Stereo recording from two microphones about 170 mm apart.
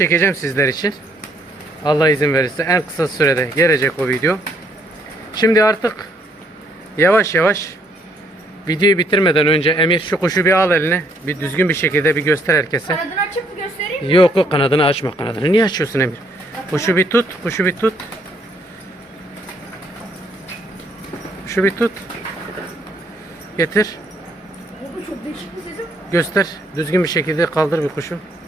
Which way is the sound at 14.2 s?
30° left (ahead or behind).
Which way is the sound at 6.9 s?
15° left (ahead or behind).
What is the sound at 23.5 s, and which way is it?
Speech, 15° left (ahead or behind).